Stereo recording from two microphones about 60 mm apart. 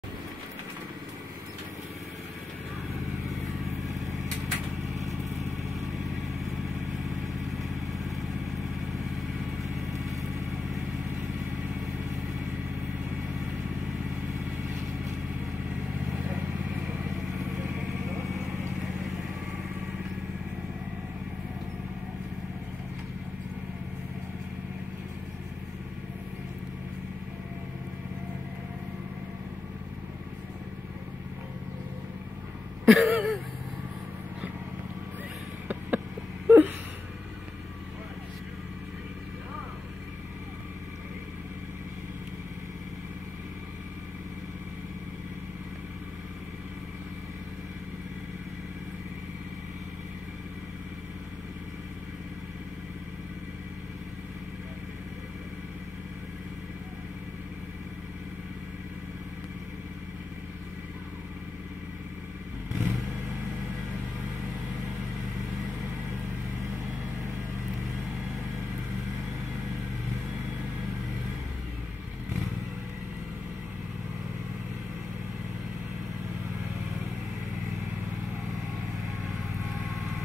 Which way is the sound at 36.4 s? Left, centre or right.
Right.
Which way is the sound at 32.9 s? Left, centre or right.
Centre.